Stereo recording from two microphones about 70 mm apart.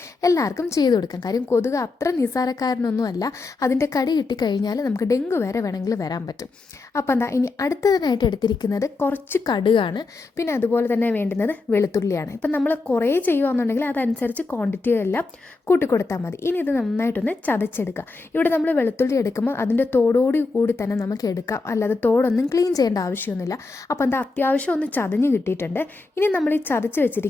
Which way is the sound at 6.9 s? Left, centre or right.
Left.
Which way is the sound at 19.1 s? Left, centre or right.
Left.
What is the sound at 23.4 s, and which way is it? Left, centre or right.
A woman's voice, left.